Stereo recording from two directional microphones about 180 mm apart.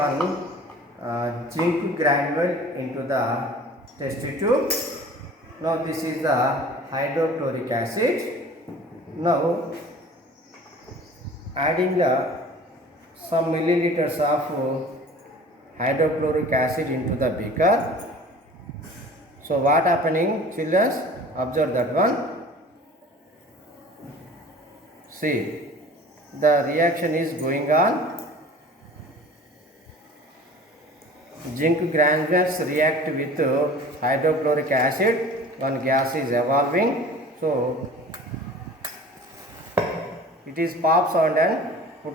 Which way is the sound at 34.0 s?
50° right (ahead or behind).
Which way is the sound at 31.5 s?
50° right (ahead or behind).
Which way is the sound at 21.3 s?
50° right (ahead or behind).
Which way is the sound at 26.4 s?
50° right (ahead or behind).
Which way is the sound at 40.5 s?
55° right (ahead or behind).